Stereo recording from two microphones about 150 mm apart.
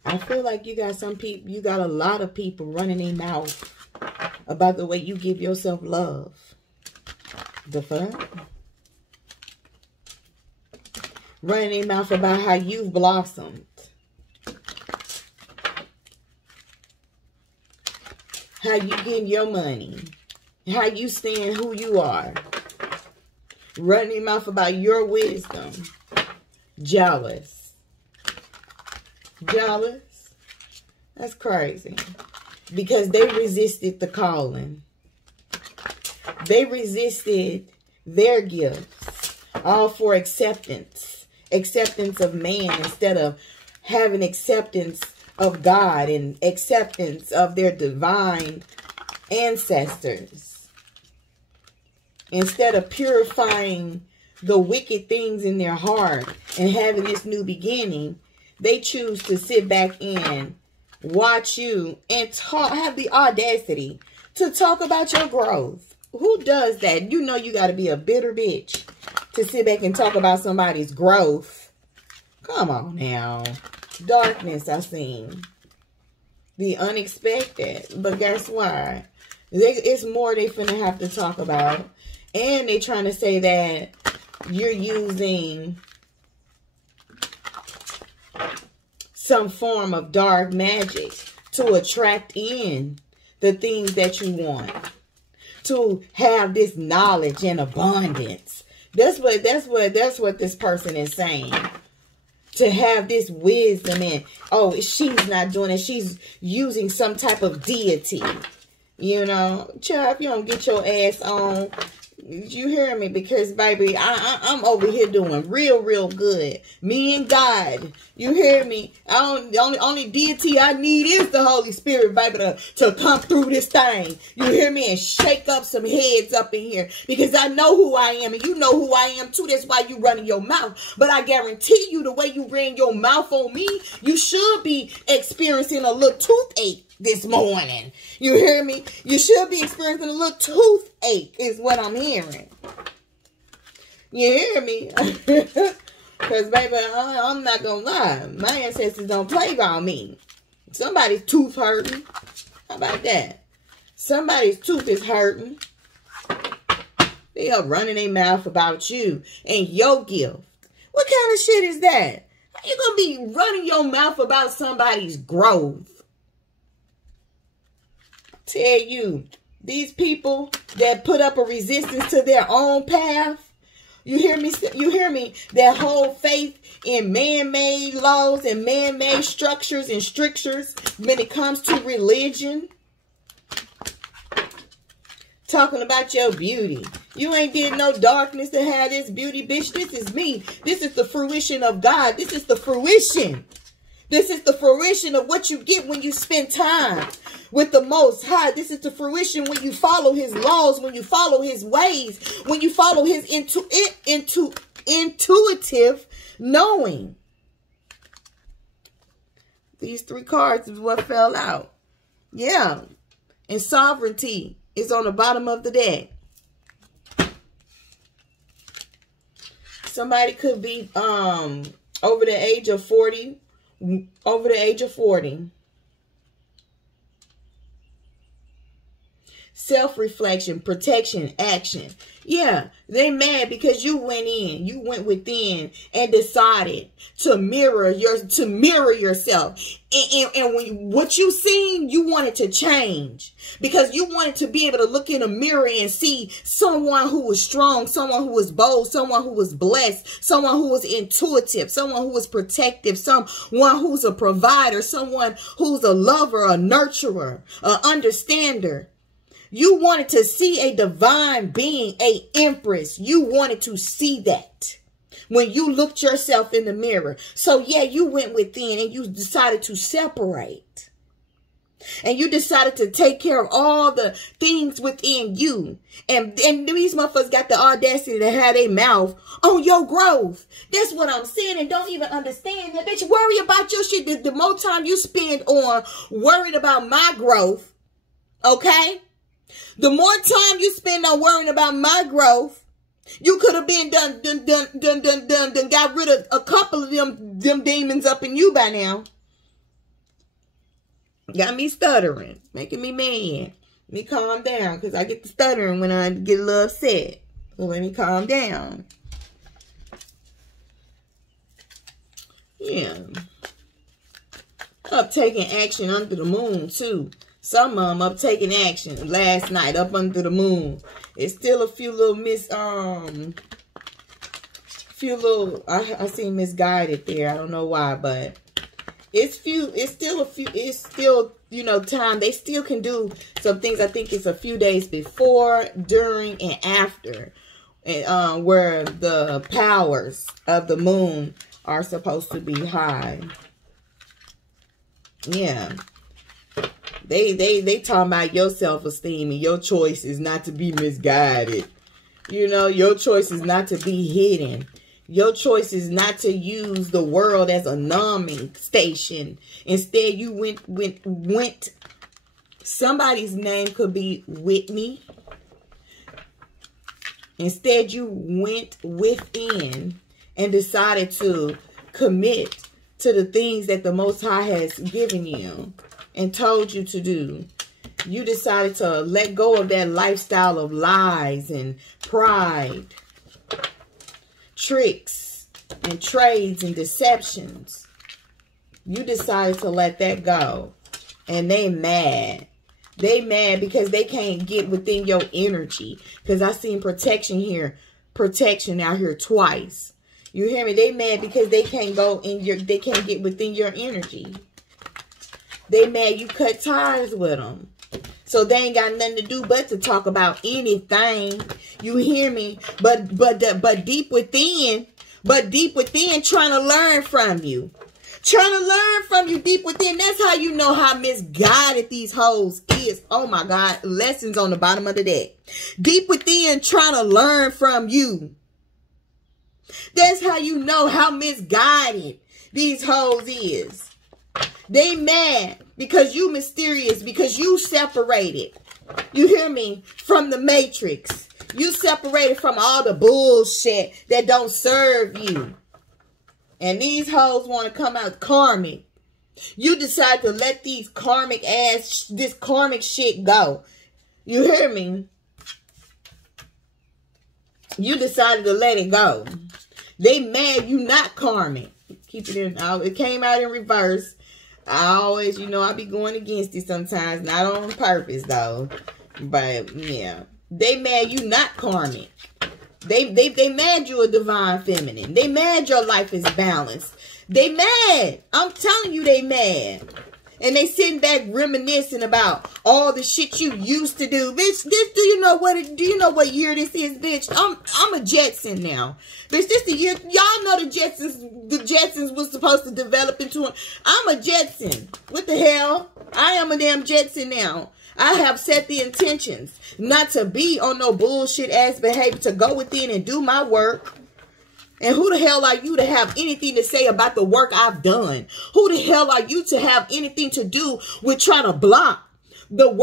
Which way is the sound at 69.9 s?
30° left (ahead or behind).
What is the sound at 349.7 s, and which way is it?
Speech, 30° left (ahead or behind).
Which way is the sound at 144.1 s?
30° left (ahead or behind).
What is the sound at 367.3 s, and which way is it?
Speech, 35° left (ahead or behind).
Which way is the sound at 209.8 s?
30° left (ahead or behind).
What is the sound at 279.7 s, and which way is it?
A woman's voice, 35° left (ahead or behind).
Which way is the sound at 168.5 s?
35° left (ahead or behind).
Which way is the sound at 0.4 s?
30° left (ahead or behind).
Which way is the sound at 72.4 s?
30° left (ahead or behind).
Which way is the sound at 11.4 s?
35° left (ahead or behind).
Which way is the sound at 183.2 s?
25° right (ahead or behind).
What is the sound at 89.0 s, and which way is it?
Speech, 35° left (ahead or behind).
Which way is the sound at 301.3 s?
30° left (ahead or behind).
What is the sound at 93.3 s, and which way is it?
Speech, 35° left (ahead or behind).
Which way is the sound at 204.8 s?
25° left (ahead or behind).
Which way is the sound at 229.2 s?
35° left (ahead or behind).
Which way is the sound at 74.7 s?
30° left (ahead or behind).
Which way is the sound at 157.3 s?
35° left (ahead or behind).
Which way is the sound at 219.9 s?
35° left (ahead or behind).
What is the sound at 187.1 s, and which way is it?
Speech, 35° left (ahead or behind).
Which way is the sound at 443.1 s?
25° left (ahead or behind).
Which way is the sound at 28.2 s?
25° right (ahead or behind).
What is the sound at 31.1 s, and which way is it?
Speech, 30° left (ahead or behind).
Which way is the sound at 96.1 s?
30° left (ahead or behind).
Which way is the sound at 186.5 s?
35° left (ahead or behind).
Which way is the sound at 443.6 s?
15° left (ahead or behind).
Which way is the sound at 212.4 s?
25° left (ahead or behind).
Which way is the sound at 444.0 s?
25° left (ahead or behind).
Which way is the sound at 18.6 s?
35° left (ahead or behind).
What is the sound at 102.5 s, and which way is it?
Speech, 35° left (ahead or behind).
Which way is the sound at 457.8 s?
35° left (ahead or behind).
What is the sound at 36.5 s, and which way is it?
Speech, 35° left (ahead or behind).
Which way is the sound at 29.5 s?
35° left (ahead or behind).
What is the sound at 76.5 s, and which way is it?
Speech, 30° left (ahead or behind).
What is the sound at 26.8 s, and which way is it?
Speech, 40° left (ahead or behind).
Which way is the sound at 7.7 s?
30° left (ahead or behind).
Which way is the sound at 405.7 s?
35° left (ahead or behind).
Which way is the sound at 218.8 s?
30° right (ahead or behind).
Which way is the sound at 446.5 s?
30° left (ahead or behind).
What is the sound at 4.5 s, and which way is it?
A woman's voice, 30° left (ahead or behind).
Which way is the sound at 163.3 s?
35° left (ahead or behind).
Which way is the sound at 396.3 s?
35° left (ahead or behind).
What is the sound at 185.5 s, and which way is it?
Speech, 35° left (ahead or behind).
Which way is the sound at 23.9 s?
30° left (ahead or behind).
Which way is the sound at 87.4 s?
Centre (ahead or behind).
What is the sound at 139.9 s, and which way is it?
Speech, 30° left (ahead or behind).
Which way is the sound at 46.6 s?
35° left (ahead or behind).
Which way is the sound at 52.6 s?
35° left (ahead or behind).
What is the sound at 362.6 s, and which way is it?
Speech, 45° left (ahead or behind).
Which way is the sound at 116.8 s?
35° left (ahead or behind).